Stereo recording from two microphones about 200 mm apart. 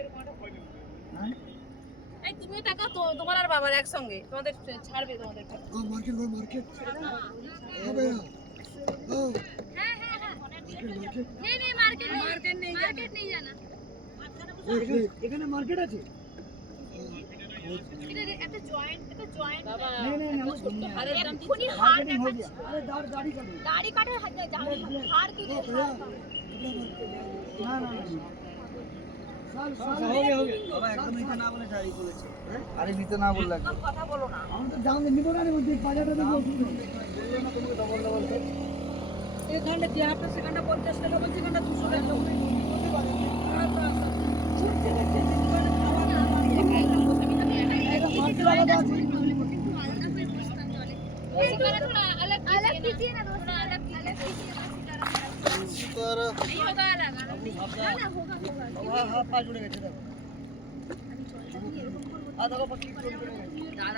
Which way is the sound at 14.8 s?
55° right (ahead or behind).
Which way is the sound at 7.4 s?
20° right (ahead or behind).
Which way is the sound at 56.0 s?
Centre (ahead or behind).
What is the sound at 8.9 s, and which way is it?
Chop, 55° right (ahead or behind).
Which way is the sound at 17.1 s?
50° right (ahead or behind).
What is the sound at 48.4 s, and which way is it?
Vehicle, 55° right (ahead or behind).